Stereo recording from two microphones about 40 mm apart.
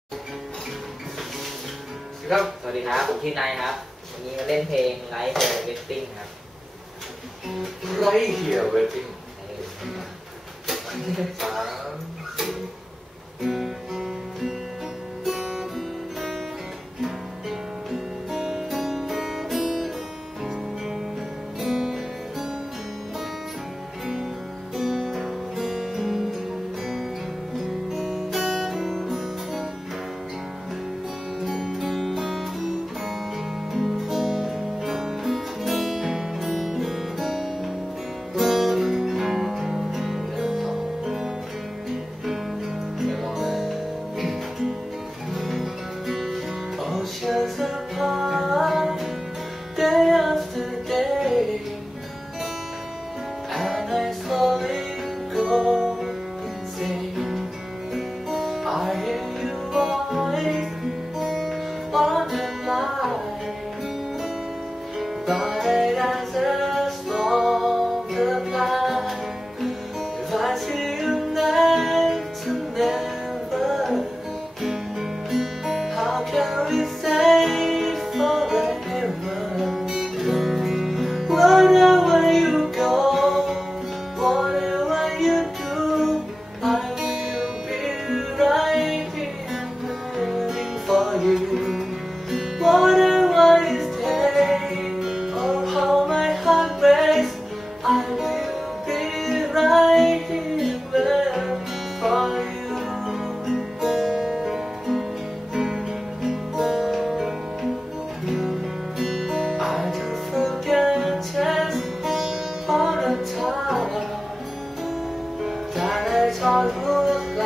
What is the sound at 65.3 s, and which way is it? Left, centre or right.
Music, centre.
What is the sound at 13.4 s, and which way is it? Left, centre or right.
Music, centre.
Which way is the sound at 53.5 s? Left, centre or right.
Centre.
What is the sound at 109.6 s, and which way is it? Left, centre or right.
Music, centre.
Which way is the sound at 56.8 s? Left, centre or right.
Centre.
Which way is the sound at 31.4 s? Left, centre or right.
Centre.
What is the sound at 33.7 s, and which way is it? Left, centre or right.
Music, centre.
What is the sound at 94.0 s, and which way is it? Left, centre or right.
Music, centre.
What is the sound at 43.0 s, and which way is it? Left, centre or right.
Music, centre.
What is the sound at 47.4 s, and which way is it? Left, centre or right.
Music, centre.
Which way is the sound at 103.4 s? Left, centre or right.
Centre.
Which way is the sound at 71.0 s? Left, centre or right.
Centre.